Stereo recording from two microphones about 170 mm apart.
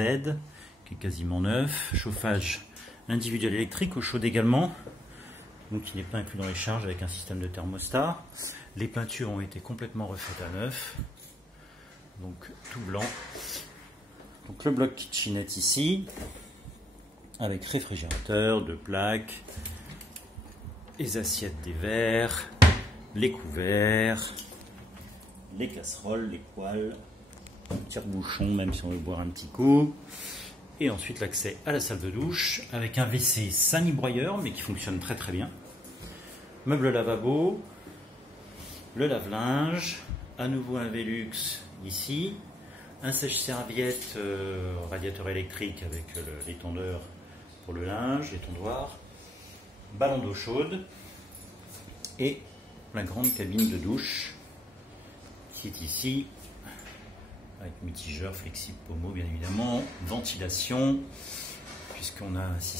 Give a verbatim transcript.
Z qui est quasiment neuf, chauffage individuel électrique, eau chaude également, donc qui n'est pas inclus dans les charges avec un système de thermostat. Les peintures ont été complètement refaites à neuf, donc tout blanc. Donc le bloc kitchenette ici, avec réfrigérateur, deux plaques, les assiettes des verres, les couverts, les casseroles, les poêles, un tire-bouchon même si on veut boire un petit coup. Et ensuite l'accès à la salle de douche avec un W C sani-broyeur mais qui fonctionne très très bien. Meuble lavabo, le lave-linge, à nouveau un Velux ici, un sèche-serviette euh, radiateur électrique avec l'étendeur pour le linge, l'étendoir, ballon d'eau chaude et la grande cabine de douche qui est ici avec mitigeur, flexible, pommeau bien évidemment, ventilation puisqu'on a un système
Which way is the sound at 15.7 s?
35° right (ahead or behind).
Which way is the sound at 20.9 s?
Centre (ahead or behind).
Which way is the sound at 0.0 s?
15° right (ahead or behind).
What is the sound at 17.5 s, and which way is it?
Speech, 35° right (ahead or behind).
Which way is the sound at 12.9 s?
Centre (ahead or behind).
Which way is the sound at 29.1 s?
20° right (ahead or behind).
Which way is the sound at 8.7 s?
Centre (ahead or behind).